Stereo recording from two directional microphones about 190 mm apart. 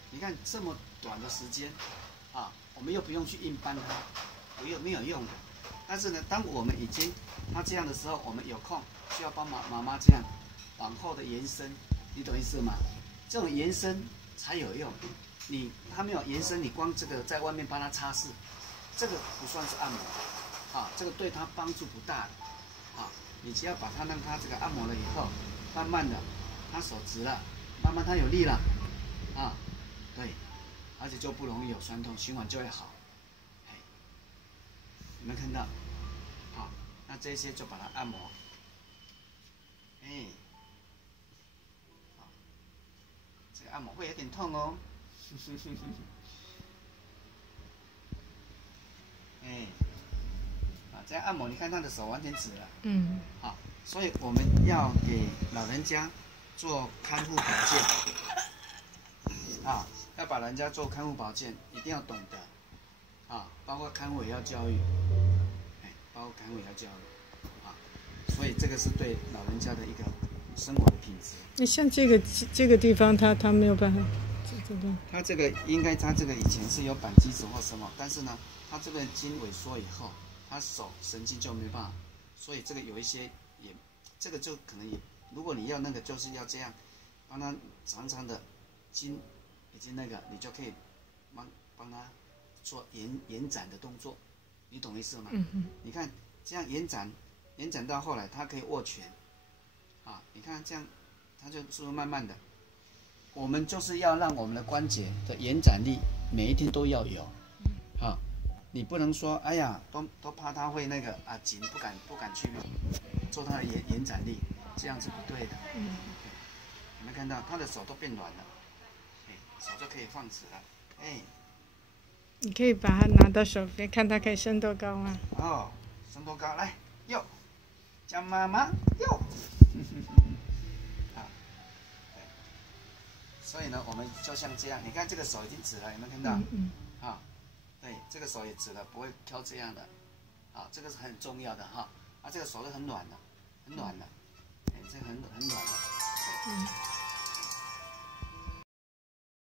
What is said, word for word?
你看这么短的时间，啊，我们又不用去硬搬它，没有没有用的。但是呢，当我们已经它这样的时候，我们有空需要帮妈妈妈这样往后的延伸，你懂意思吗？这种延伸才有用。你它没有延伸，你光这个在外面帮它擦拭，这个不算是按摩，啊，这个对它帮助不大的，啊，你只要把它让它这个按摩了以后，慢慢的它手直了，慢慢它有力了，啊。对，而且就不容易有酸痛，循环就会好。嘿，有没有看到？好，那这些就把它按摩。哎，好，这个按摩会有点痛哦。哎，啊，这样按摩，你看他的手完全直了。嗯。好，所以我们要给老人家做看护保健。啊。要把人家做看护保健，一定要懂得，啊，包括看护也要教育，哎，包括看护也要教育，啊，所以这个是对老人家的一个生活的品质。那像这个这个地方，他他没有办法，这个他这个应该他这个以前是有扳机手或什么，但是呢，他这个筋萎缩以后，他手神经就没办法，所以这个有一些也，这个就可能也，如果你要那个就是要这样，帮他长长的筋。已经那个，你就可以帮帮他做延延展的动作，你懂意思吗？嗯嗯。你看这样延展，延展到后来，他可以握拳，啊，你看这样，他就是不是慢慢的，我们就是要让我们的关节的延展力每一天都要有，啊，你不能说，哎呀，都都怕他会那个啊紧，不敢不敢去做他的延延展力，这样是不对的。嗯。有没有看到他的手都变软了？手就可以放直了，哎，你可以把它拿到手边，看它可以伸多高吗？哦，伸多高，来，哟，叫妈妈，哟，啊，对，所以呢，我们就像这样，你看这个手已经直了，有没有看到？嗯嗯。啊，对，这个手也直了，不会挑这样的，啊，这个是很重要的哈，啊，这个手是很软的，很软的，哎，这个很很软的，对。嗯。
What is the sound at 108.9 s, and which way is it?
Speech, 25° left (ahead or behind).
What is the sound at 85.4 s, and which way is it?
Speech, 15° left (ahead or behind).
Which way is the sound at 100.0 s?
10° left (ahead or behind).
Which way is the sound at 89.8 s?
15° left (ahead or behind).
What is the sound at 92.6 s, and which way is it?
Speech, 10° left (ahead or behind).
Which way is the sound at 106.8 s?
30° left (ahead or behind).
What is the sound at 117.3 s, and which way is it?
Speech, 10° left (ahead or behind).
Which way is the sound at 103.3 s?
15° left (ahead or behind).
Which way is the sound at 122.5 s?
5° left (ahead or behind).